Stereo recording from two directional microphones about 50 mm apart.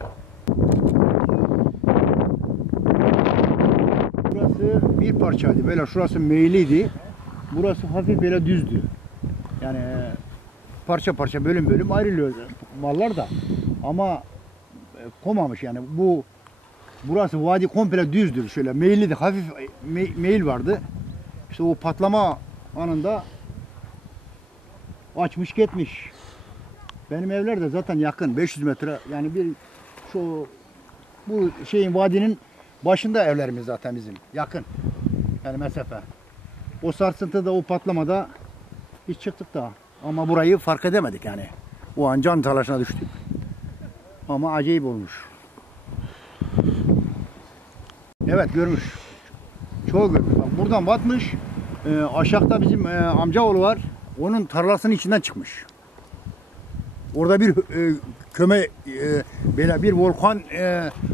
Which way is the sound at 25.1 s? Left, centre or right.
Centre.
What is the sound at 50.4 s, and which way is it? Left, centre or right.
Speech, centre.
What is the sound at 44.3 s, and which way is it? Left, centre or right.
Speech, left.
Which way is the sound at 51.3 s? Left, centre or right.
Left.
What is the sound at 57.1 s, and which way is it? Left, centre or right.
Speech, left.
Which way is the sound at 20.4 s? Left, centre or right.
Centre.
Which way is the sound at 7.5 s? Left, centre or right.
Left.